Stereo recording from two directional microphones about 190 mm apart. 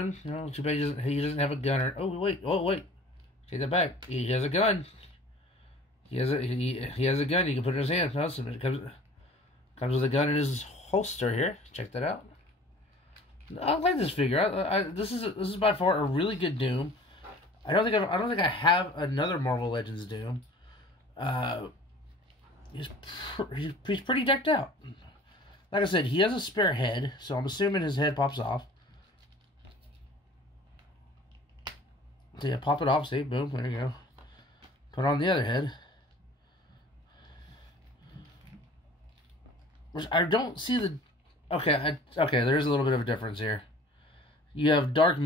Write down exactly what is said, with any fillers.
You know, too bad he doesn't, he doesn't have a gunner. Oh, wait. Oh, wait. Take that back. He has a gun. He has a he, he has a gun. He can put it in his hand. Awesome. It comes comes with a gun in his holster here. Check that out. I like this figure. I, I, this is a, this is by far a really good Doom. I don't think I've, I don't think I have another Marvel Legends Doom. Uh, he's pr he's, he's pretty decked out. Like I said, he has a spare head, so I'm assuming his head pops off. So yeah, pop it off. See, boom, there you go. Put on the other head. Which I don't see the. Okay, I, okay. There's a little bit of a difference here. You have Dark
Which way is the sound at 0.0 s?
35° left (ahead or behind).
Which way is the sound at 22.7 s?
25° left (ahead or behind).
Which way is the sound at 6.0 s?
30° left (ahead or behind).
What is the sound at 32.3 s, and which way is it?
Speech, 25° left (ahead or behind).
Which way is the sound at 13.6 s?
30° left (ahead or behind).